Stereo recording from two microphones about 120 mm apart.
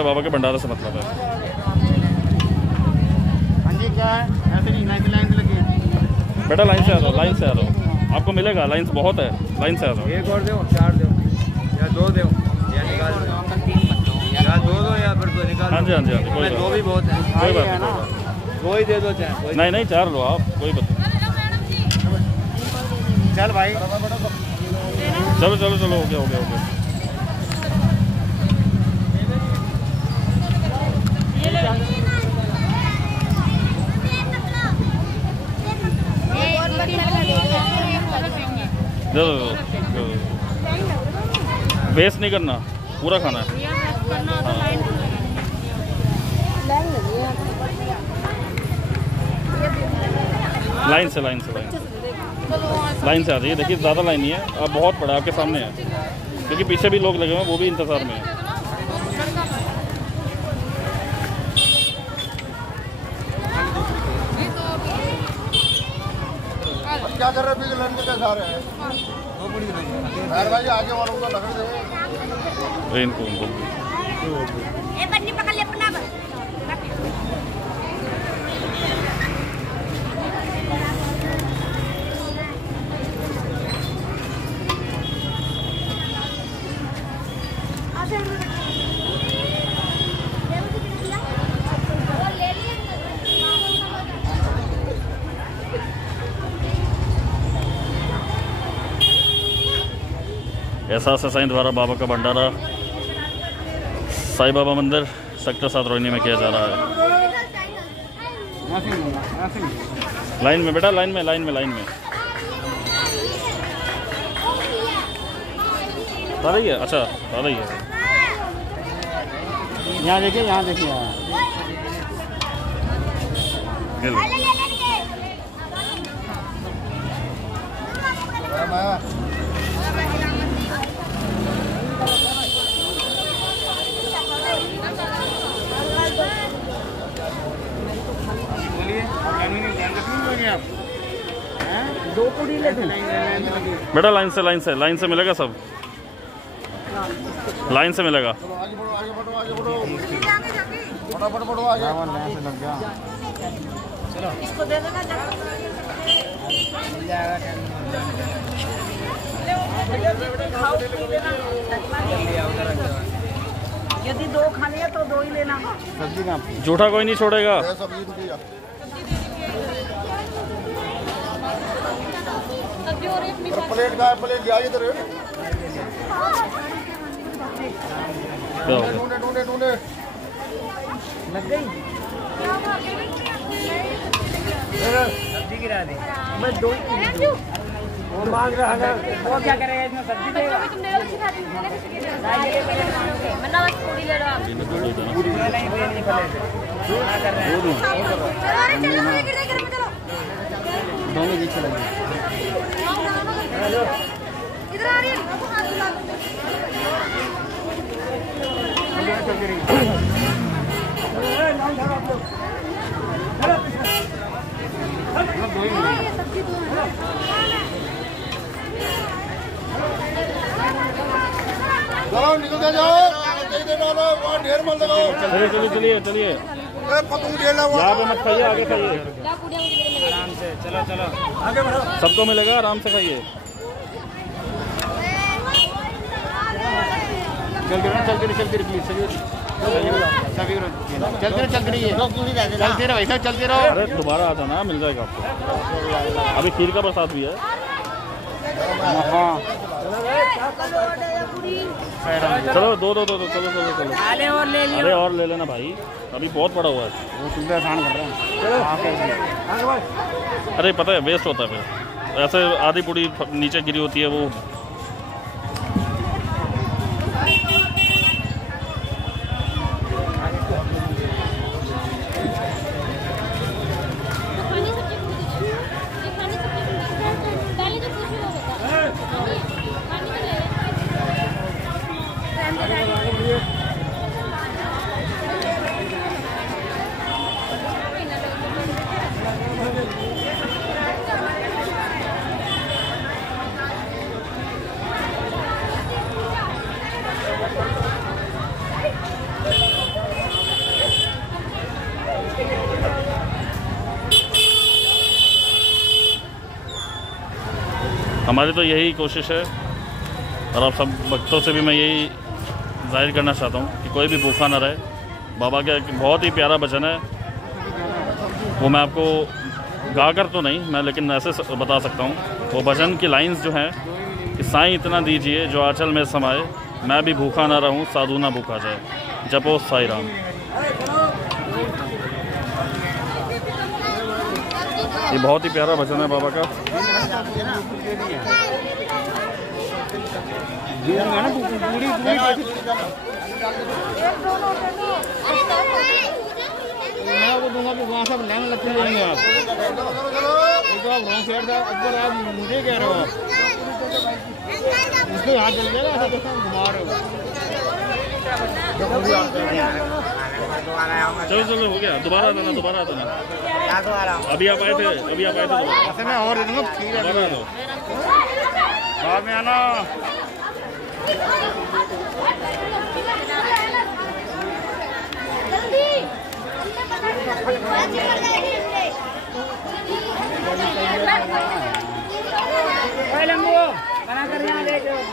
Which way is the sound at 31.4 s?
5° left (ahead or behind).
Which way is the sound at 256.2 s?
40° left (ahead or behind).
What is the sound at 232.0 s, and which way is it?
Speech, 35° left (ahead or behind).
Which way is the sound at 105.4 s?
Centre (ahead or behind).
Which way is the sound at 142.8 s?
30° right (ahead or behind).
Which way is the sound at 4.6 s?
50° right (ahead or behind).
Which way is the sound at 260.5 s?
Centre (ahead or behind).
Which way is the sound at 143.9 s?
10° right (ahead or behind).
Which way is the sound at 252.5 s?
25° left (ahead or behind).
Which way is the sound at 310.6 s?
10° right (ahead or behind).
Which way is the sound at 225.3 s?
45° left (ahead or behind).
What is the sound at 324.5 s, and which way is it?
Speech, centre (ahead or behind).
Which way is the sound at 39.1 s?
5° right (ahead or behind).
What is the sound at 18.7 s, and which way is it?
Speech, 5° left (ahead or behind).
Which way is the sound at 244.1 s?
40° left (ahead or behind).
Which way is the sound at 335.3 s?
20° left (ahead or behind).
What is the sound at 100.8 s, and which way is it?
Speech, 15° right (ahead or behind).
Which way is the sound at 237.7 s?
Centre (ahead or behind).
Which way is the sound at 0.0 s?
5° right (ahead or behind).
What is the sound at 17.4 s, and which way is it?
Speech, 15° right (ahead or behind).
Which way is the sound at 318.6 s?
5° right (ahead or behind).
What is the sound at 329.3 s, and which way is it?
Speech, 10° right (ahead or behind).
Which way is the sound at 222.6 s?
10° right (ahead or behind).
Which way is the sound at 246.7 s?
45° left (ahead or behind).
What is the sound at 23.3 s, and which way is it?
Speech, 20° right (ahead or behind).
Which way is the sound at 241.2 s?
Centre (ahead or behind).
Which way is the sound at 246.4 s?
25° left (ahead or behind).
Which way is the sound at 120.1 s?
20° right (ahead or behind).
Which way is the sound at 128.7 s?
20° right (ahead or behind).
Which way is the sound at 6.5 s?
15° right (ahead or behind).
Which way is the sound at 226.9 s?
20° right (ahead or behind).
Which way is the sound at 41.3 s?
15° left (ahead or behind).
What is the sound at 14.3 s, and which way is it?
Speech, 10° right (ahead or behind).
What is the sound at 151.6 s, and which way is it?
Speech, 20° right (ahead or behind).